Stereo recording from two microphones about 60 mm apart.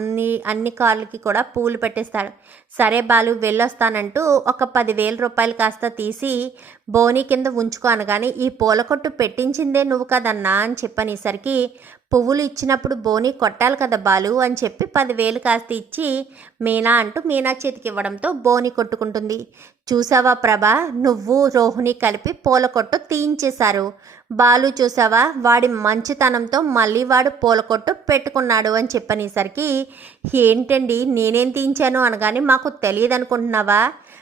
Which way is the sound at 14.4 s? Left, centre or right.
Right.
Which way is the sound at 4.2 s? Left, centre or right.
Right.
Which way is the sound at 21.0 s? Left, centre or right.
Right.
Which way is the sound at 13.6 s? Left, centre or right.
Right.